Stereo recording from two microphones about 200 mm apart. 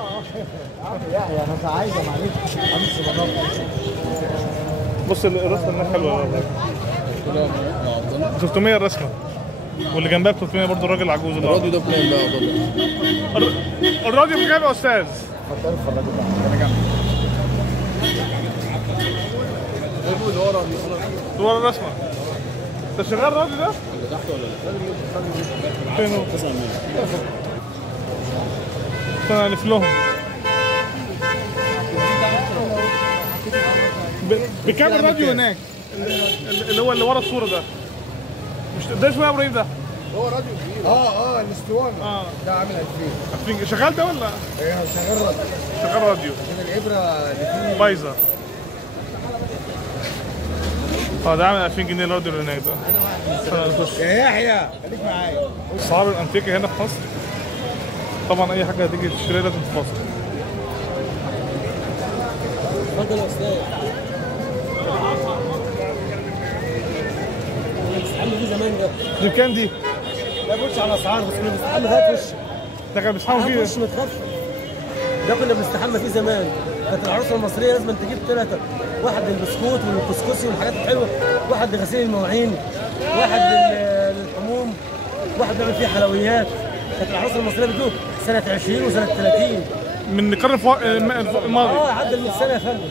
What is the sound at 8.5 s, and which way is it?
Speech, 10° right (ahead or behind).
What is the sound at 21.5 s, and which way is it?
A man's voice, centre (ahead or behind).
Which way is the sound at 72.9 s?
15° left (ahead or behind).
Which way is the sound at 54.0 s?
60° left (ahead or behind).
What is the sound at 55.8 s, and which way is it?
Speech, 20° left (ahead or behind).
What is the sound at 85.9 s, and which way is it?
Speech, 10° left (ahead or behind).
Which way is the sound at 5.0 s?
15° right (ahead or behind).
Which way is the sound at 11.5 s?
40° right (ahead or behind).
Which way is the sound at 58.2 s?
10° left (ahead or behind).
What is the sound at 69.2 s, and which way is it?
Speech, 15° left (ahead or behind).